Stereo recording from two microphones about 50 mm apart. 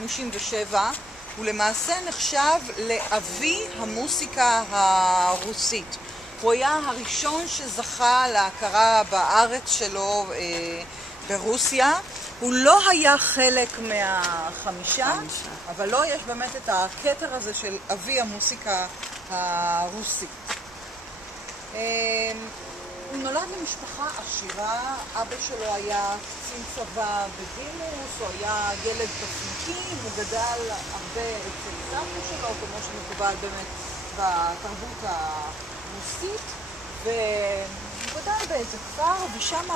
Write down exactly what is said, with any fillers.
חמישים ושבע הוא למעשה נחשב לאבי המוסיקה הרוסית. הוא היה הראשון שזכה להכרה בארץ שלו אה, ברוסיה. הוא לא היה חלק מהחמישה, חמישה. אבל לא, יש באמת את הכתר הזה של אבי המוסיקה הרוסית. אה, הוא נולד למשפחה עשירה, אבא שלו היה קצין צבא בדימוס, הוא היה ילד תפניקים, הוא גדל הרבה אצל סבתא שלו, כמו שמקובל באמת בתרבות הרוסית, והוא גדל באיזה כפר, ושם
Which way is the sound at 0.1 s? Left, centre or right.
Centre.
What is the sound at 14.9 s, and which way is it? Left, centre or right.
Speech, right.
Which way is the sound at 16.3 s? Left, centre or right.
Right.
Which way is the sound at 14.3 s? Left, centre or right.
Right.